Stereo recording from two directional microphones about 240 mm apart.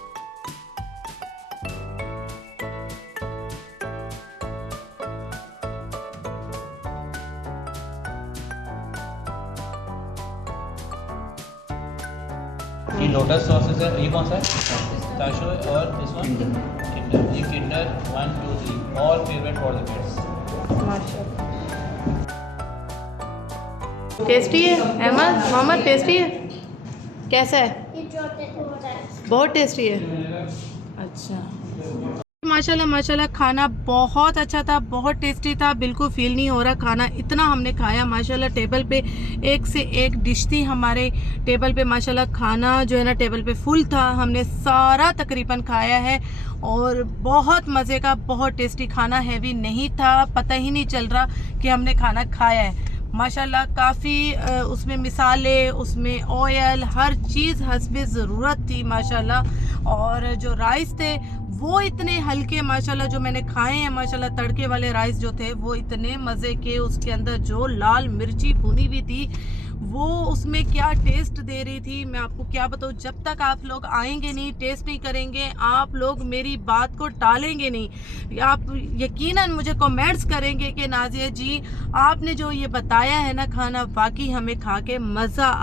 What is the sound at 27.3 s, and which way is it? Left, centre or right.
A woman's voice, left.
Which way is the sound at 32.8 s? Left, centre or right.
Centre.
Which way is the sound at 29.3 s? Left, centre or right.
Left.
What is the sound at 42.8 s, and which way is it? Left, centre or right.
Speech, centre.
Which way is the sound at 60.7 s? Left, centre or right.
Centre.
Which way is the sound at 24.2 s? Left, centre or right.
Centre.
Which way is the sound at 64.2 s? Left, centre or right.
Centre.